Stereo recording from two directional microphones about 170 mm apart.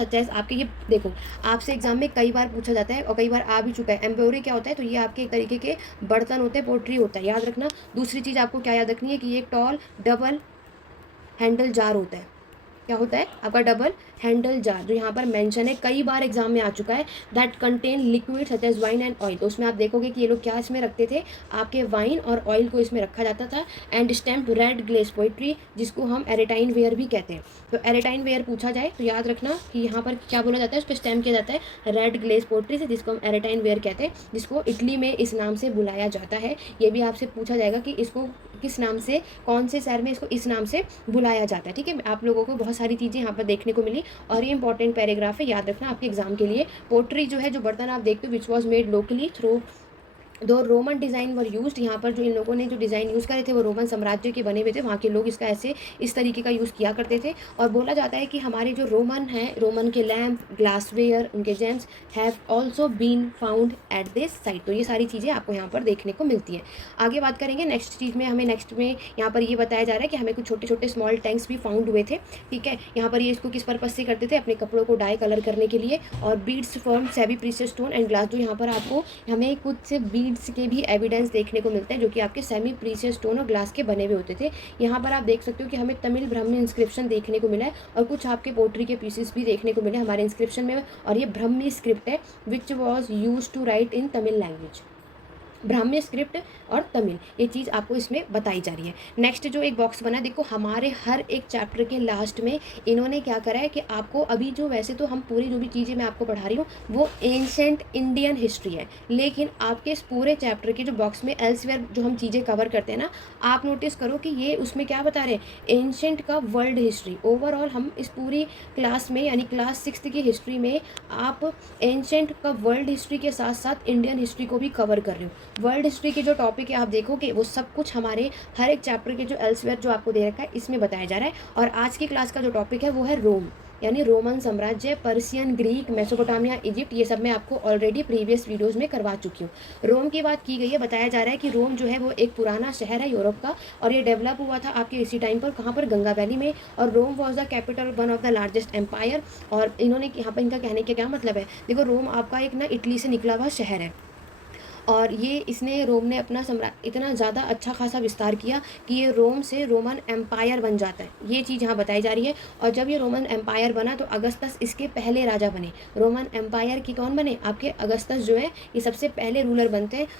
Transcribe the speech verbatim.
जैसे आपके ये देखो, आपसे एग्जाम में कई बार पूछा जाता है और कई बार आ भी चुका है। एम्ब्रॉयडरी क्या होता है, तो ये आपके एक तरीके के बर्तन होते हैं, पोट्री होता है, याद रखना। दूसरी चीज़ आपको क्या याद रखनी है कि ये एक टॉल डबल हैंडल जार होता है। क्या होता है आपका डबल हैंडल जार, जो यहाँ पर मेंशन है, कई बार एग्जाम में आ चुका है। That contain liquid such as wine and oil. तो उसमें आप देखोगे कि ये लोग क्या इसमें रखते थे, आपके वाइन और ऑयल को इसमें रखा जाता था। And stamp red glace poetry, जिसको हम एरेटाइन वेयर भी कहते हैं। तो एरेटाइन वेयर पूछा जाए तो याद रखना कि यहाँ पर क्या बोला जाता है, उस पर स्टैम्प किया जाता है रेड ग्लेस पोइट्री से, जिसको हम एरेटाइन वेयर कहते हैं, जिसको इटली में इस नाम से बुलाया जाता है। ये भी आपसे पूछा जाएगा कि इसको किस नाम से, कौन से शहर में इसको इस नाम से बुलाया जाता है। ठीक है, आप लोगों को बहुत सारी चीज़ें यहाँ पर देखने को मिली और ये इंपॉर्टेंट पैराग्राफ है, याद रखना आपके एग्जाम के लिए। पोट्री जो है, जो बर्तन आप देखते हो, which was made locally through दो रोमन डिज़ाइन वर यूज्ड। यहाँ पर जो इन लोगों ने जो डिज़ाइन यूज़ करे थे वो रोमन साम्राज्य के बने हुए थे, वहाँ के लोग इसका ऐसे इस तरीके का यूज़ किया करते थे। और बोला जाता है कि हमारे जो रोमन हैं, रोमन के लैम्प, ग्लासवेयर, उनके James have also been found at this site. तो ये सारी चीज़ें आपको यहाँ पर देखने को मिलती हैं। आगे बात करेंगे नेक्स्ट चीज़ में, हमें नेक्स्ट में यहाँ पर ये बताया जा रहा है कि हमें कुछ छोटे छोटे स्मॉल टैंक्स भी फाउंड हुए थे। ठीक है, यहाँ पर ये इसको किस पर्पज़ से करते थे, अपने कपड़ों को डाई कलर करने के लिए। और beads from semi precious stone and glass, जो यहाँ पर आपको हमें कुछ से बीड्स के भी एविडेंस देखने को मिलते हैं, जो कि आपके सेमी प्रीशियस स्टोन और ग्लास के बने हुए होते थे। यहाँ पर आप देख सकते हो कि हमें तमिल ब्राह्मी इंस्क्रिप्शन देखने को मिला है और कुछ आपके पोट्री के पीसेस भी देखने को मिले हमारे इंस्क्रिप्शन में। और ये ब्राह्मी स्क्रिप्ट है which was use to right in Tamil language. Brahmi script और तमिल, ये चीज़ आपको इसमें बताई जा रही है। नेक्स्ट जो एक बॉक्स बना, देखो हमारे हर एक चैप्टर के लास्ट में इन्होंने क्या करा है कि आपको अभी जो, वैसे तो हम पूरी जो भी चीज़ें मैं आपको पढ़ा रही हूँ वो एंशिएंट इंडियन हिस्ट्री है, लेकिन आपके इस पूरे चैप्टर के जो बॉक्स में एल्सवेयर जो हम चीज़ें कवर करते हैं ना, आप नोटिस करो कि ये उसमें क्या बता रहे हैं, एंशिएंट का वर्ल्ड हिस्ट्री। ओवरऑल हम इस पूरी क्लास में, यानी क्लास सिक्स्थ की हिस्ट्री में आप एंशिएंट का वर्ल्ड हिस्ट्री के साथ साथ इंडियन हिस्ट्री को भी कवर कर रहे हो। वर्ल्ड हिस्ट्री के जो टॉपिक है आप देखोगे वो सब कुछ हमारे हर एक चैप्टर के जो एल्सवेयर जो आपको दे रखा है इसमें बताया जा रहा है। और आज की क्लास का जो टॉपिक है वो है रोम, यानी रोमन साम्राज्य, पर्शियन, ग्रीक, मेसोपोटामिया, इजिप्ट, ये सब मैं आपको ऑलरेडी प्रीवियस वीडियोस में करवा चुकी हूँ। रोम की बात की गई है, बताया जा रहा है कि रोम जो है वो एक पुराना शहर है यूरोप का और ये डेवलप हुआ था आपके इसी टाइम पर, कहाँ पर, गंगा वैली में। और Rome was the capital one of the largest empire. और इन्होंने यहाँ पर, इनका कहने का क्या मतलब है, देखो रोम आपका एक ना इटली से निकला हुआ शहर है और ये इसने रोम ने अपना सम्राट इतना ज़्यादा अच्छा खासा विस्तार किया कि ये रोम से रोमन एम्पायर बन जाता है, ये चीज़ यहाँ बताई जा रही है। और जब ये रोमन एम्पायर बना तो अगस्तस इसके पहले राजा बने। रोमन एम्पायर की कौन बने, आपके अगस्तस जो है ये सबसे पहले रूलर बनते हैं।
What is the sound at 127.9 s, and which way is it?
A woman's voice, 40° right (ahead or behind).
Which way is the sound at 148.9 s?
40° right (ahead or behind).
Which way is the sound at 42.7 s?
40° right (ahead or behind).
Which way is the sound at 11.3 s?
45° right (ahead or behind).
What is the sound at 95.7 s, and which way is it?
A woman's voice, 35° right (ahead or behind).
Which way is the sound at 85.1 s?
35° right (ahead or behind).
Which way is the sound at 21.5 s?
40° right (ahead or behind).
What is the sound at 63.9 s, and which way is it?
A woman's voice, 40° right (ahead or behind).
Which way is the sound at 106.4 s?
40° right (ahead or behind).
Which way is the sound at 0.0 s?
35° right (ahead or behind).